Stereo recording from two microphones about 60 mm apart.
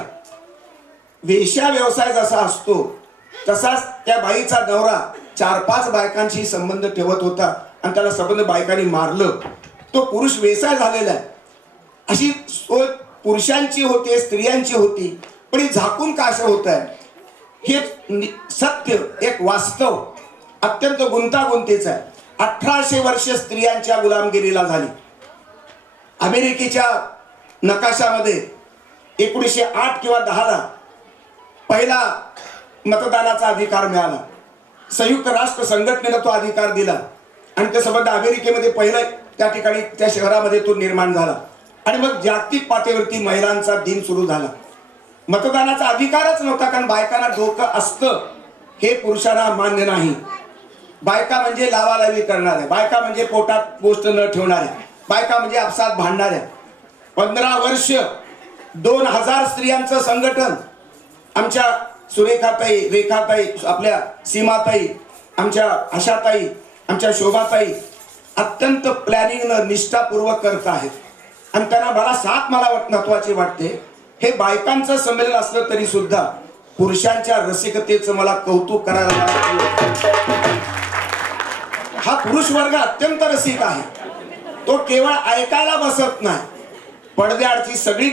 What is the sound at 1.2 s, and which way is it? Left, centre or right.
Speech, left.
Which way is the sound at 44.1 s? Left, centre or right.
Left.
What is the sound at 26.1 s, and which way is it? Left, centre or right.
A man's voice, left.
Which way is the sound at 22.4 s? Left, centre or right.
Left.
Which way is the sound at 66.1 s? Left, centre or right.
Left.